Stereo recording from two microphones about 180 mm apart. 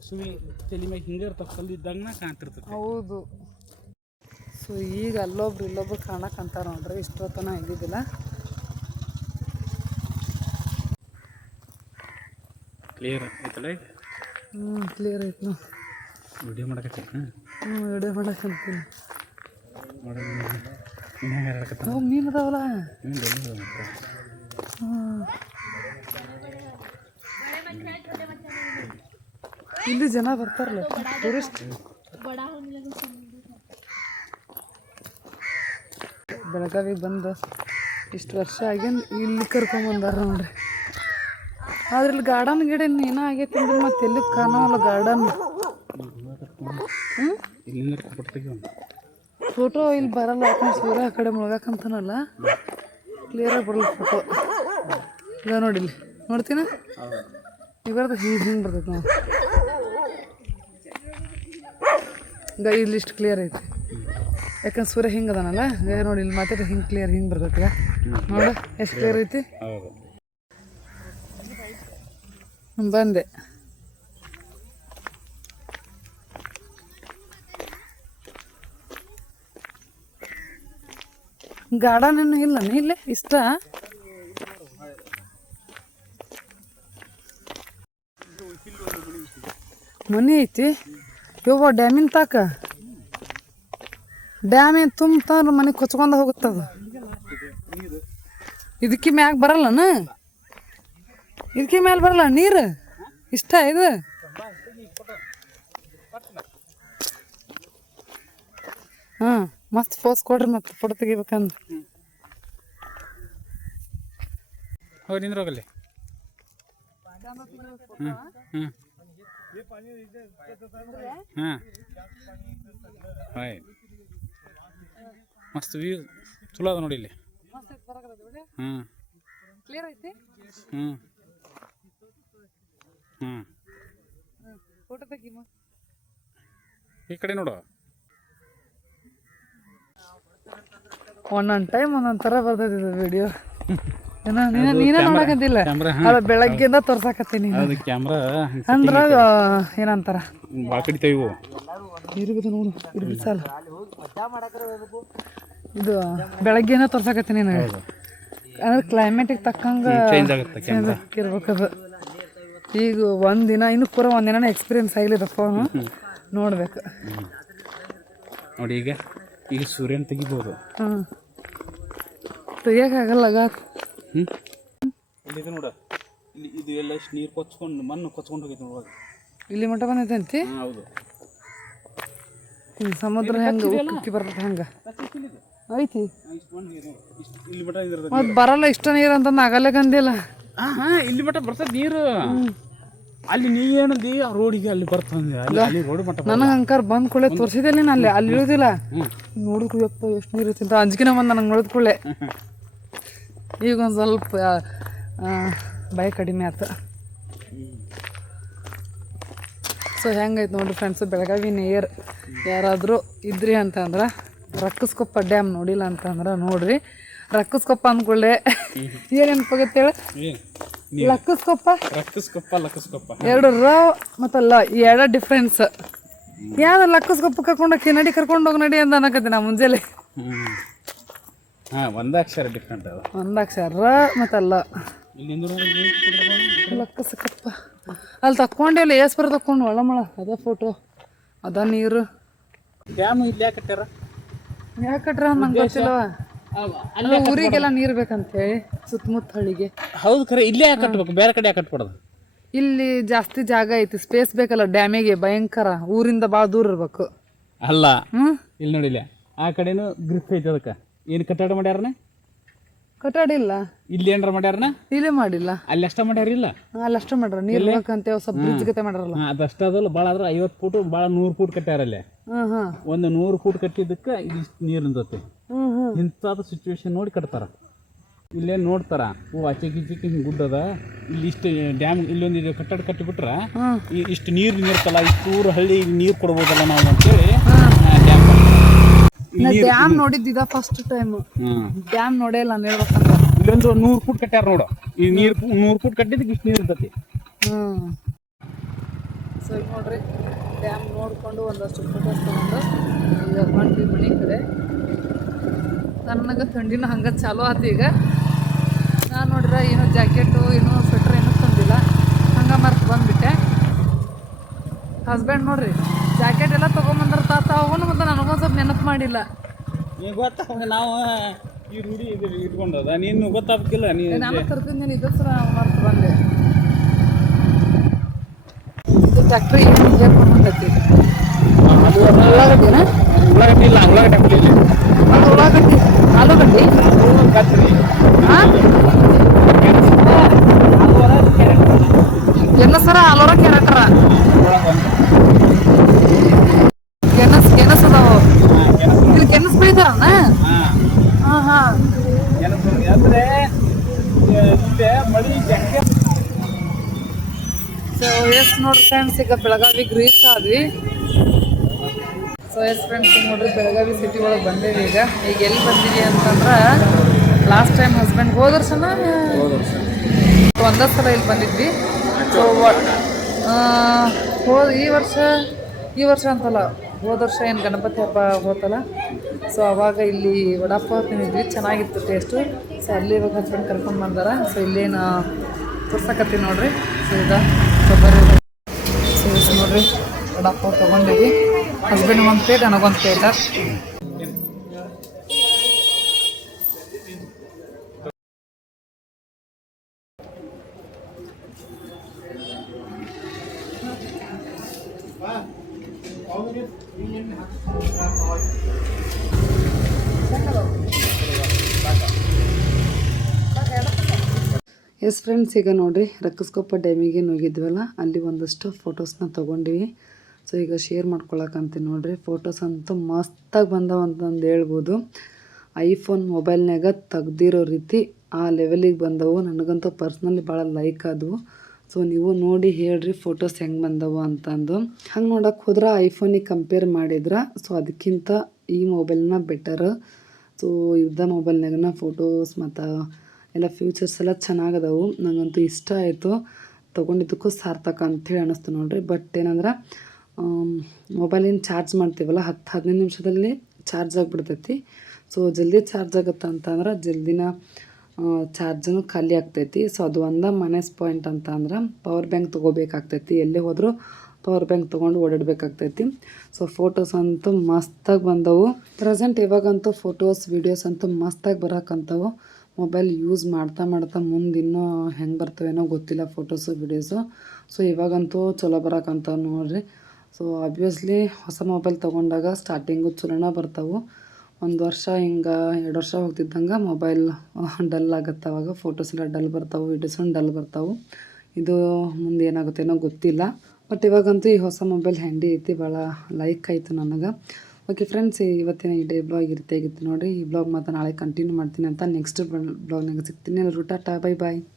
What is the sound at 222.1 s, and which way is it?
Speech, 30° left (ahead or behind).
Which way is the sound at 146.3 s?
15° left (ahead or behind).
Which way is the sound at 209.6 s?
25° left (ahead or behind).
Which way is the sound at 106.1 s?
Centre (ahead or behind).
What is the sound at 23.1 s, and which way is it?
Speech, 20° right (ahead or behind).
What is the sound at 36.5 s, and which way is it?
Speech, 10° left (ahead or behind).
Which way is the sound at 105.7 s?
15° right (ahead or behind).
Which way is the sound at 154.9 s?
35° left (ahead or behind).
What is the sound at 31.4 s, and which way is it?
Speech, 20° right (ahead or behind).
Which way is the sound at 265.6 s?
35° left (ahead or behind).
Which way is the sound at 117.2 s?
20° left (ahead or behind).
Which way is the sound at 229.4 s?
10° left (ahead or behind).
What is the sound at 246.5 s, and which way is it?
Speech, 35° left (ahead or behind).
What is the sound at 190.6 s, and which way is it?
Speech, 20° right (ahead or behind).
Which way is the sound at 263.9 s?
35° left (ahead or behind).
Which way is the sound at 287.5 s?
Centre (ahead or behind).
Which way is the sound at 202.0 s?
25° left (ahead or behind).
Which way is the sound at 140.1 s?
30° right (ahead or behind).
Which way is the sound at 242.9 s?
20° left (ahead or behind).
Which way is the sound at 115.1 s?
5° right (ahead or behind).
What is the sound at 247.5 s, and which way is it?
Speech, 5° left (ahead or behind).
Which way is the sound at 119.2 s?
20° left (ahead or behind).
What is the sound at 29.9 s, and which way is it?
A woman's voice, 10° left (ahead or behind).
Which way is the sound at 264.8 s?
5° right (ahead or behind).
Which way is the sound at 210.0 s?
5° left (ahead or behind).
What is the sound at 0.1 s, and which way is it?
Speech, 50° left (ahead or behind).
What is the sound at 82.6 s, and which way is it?
A woman's voice, 5° left (ahead or behind).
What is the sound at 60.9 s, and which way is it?
Dog, 10° right (ahead or behind).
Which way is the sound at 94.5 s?
20° left (ahead or behind).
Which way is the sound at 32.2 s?
30° right (ahead or behind).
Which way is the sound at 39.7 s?
10° right (ahead or behind).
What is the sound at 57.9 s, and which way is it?
Speech, 10° left (ahead or behind).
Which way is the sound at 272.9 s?
40° left (ahead or behind).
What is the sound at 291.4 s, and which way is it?
Speech, 25° right (ahead or behind).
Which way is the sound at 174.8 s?
10° left (ahead or behind).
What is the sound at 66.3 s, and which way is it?
Speech, 5° right (ahead or behind).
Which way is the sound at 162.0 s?
25° right (ahead or behind).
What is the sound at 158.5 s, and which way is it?
Speech, 10° left (ahead or behind).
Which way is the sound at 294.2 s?
55° left (ahead or behind).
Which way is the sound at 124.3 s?
90° left.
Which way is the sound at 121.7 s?
85° left.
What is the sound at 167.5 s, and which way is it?
Keys jangling, 20° right (ahead or behind).